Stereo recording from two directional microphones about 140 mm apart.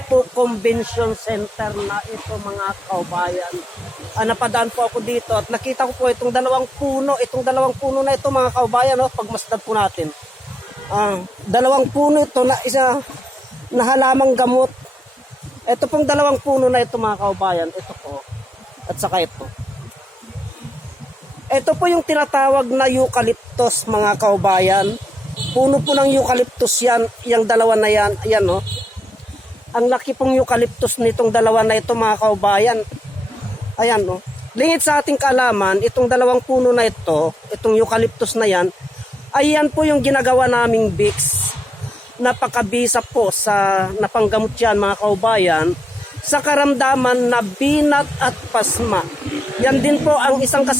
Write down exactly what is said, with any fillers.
po convention center na ito mga kaubayan. Ah, napadaan po ako dito at nakita ko po itong dalawang puno. Itong dalawang puno na ito mga kaubayan, no? Pagmasdan po natin. Ah, dalawang puno ito na isa na halamang gamot. Ito pong dalawang puno na ito mga kaubayan. Ito po. At saka ito. Ito po yung tinatawag na eucalyptus mga kaubayan. Puno po ng eucalyptus yan. Yung dalawa na yan. Ayan o. Oh. Ang laki pong eucalyptus nitong dalawa na ito mga kaubayan. Ayan o. Oh. Lingid sa ating kaalaman, itong dalawang puno na ito, itong eucalyptus na yan, ayan po yung ginagawa naming Vicks. Napakabisa po sa napanggamot yan mga kaubayan sa karamdaman na binat at pasma. Yan din po ang isang kasama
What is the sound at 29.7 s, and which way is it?
Speech, 5° left (ahead or behind).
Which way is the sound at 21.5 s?
15° right (ahead or behind).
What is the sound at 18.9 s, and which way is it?
A man's voice, 20° right (ahead or behind).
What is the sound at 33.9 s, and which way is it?
Speech, 20° left (ahead or behind).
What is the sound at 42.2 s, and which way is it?
Speech, 5° left (ahead or behind).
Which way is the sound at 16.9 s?
10° right (ahead or behind).